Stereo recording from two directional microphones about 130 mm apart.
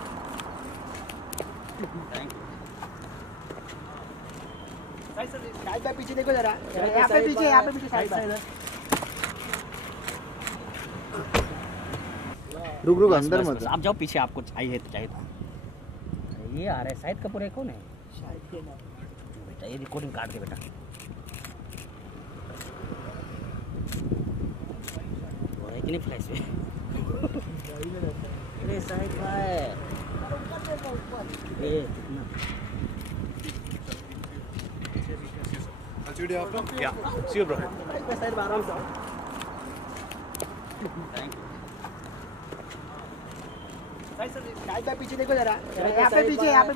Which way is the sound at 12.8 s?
15° left (ahead or behind).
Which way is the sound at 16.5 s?
20° left (ahead or behind).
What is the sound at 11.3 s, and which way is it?
Vehicle, 5° right (ahead or behind).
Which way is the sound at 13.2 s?
25° left (ahead or behind).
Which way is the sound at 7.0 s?
35° left (ahead or behind).